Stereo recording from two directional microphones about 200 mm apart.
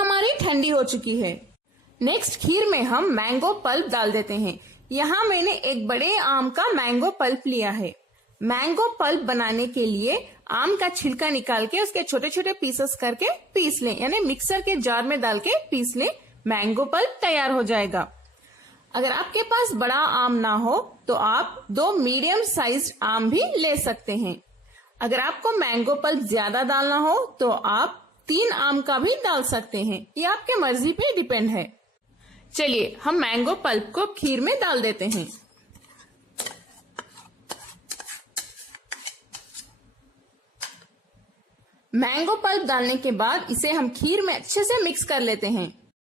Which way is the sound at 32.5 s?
Centre (ahead or behind).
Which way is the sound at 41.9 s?
15° right (ahead or behind).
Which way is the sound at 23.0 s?
15° right (ahead or behind).